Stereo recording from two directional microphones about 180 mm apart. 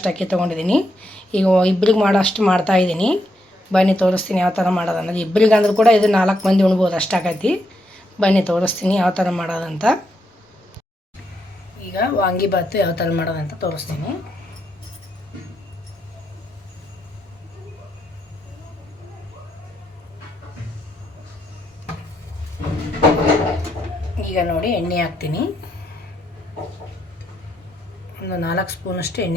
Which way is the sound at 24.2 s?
50° left (ahead or behind).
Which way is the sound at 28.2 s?
65° left (ahead or behind).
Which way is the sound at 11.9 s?
55° left (ahead or behind).